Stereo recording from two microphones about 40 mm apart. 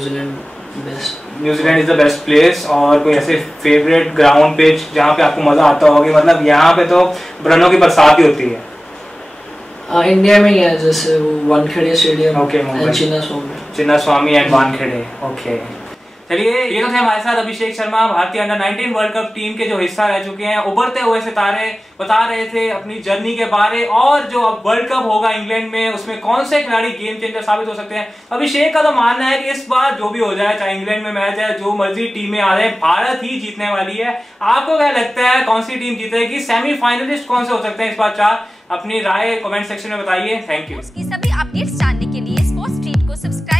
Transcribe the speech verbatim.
New Zealand is the best place. और कोई ऐसे फेवरेट ग्राउंड पिच जहाँ पे आपको मजा आता होगा, मतलब यहाँ पे तो रनों की बरसात ही होती है? आ, इंडिया में ही है, जैसे वो Wankhede stadium, okay, Chinnaswamy Chinnaswamy and Wankhede, okay. चलिए, ये तो थे हमारे साथ अभिषेक शर्मा, भारतीय under nineteen world cup team के जो हिस्सा रह चुके हैं, उभरते हुए सितारे, बता रहे थे अपनी जर्नी के बारे और जो अब वर्ल्ड कप होगा इंग्लैंड में उसमें कौन से खिलाड़ी गेम चेंजर साबित हो सकते हैं। अभिषेक का तो मानना है कि इस बार जो भी हो जाए, चाहे इंग्लैंड में मैच है, जो मर्जी टीमें आ रहे हैं, भारत ही जीतने वाली है। आपको क्या लगता है, कौन सी टीम जीतेगी? सेमीफाइनलिस्ट कौन से हो सकते हैं इस बार चार? अपनी राय कमेंट सेक्शन में बताइए। Thank you. सभी अपडेट्स जानने के लिए स्पोर्ट्स स्ट्रीट को सब्सक्राइब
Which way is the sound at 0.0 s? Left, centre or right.
Centre.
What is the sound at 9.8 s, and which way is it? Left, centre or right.
A man's voice, centre.